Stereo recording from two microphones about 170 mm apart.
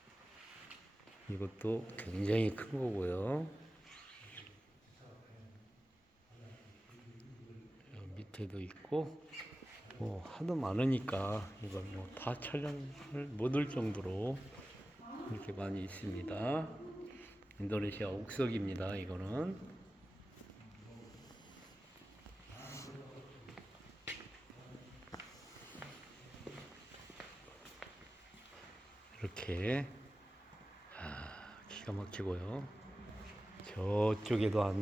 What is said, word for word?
이것도 굉장히 큰 거고요. 밑에도 있고, 뭐 하도 많으니까 이걸 뭐 다 촬영을 못할 정도로 이렇게 많이 있습니다. 인도네시아 옥석입니다. 이거는 이렇게 아, 기가 막히고요. 저쪽에도 안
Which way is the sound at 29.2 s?
5° left (ahead or behind).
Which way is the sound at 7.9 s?
5° left (ahead or behind).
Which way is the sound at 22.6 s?
15° left (ahead or behind).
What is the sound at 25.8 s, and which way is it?
Music, 10° right (ahead or behind).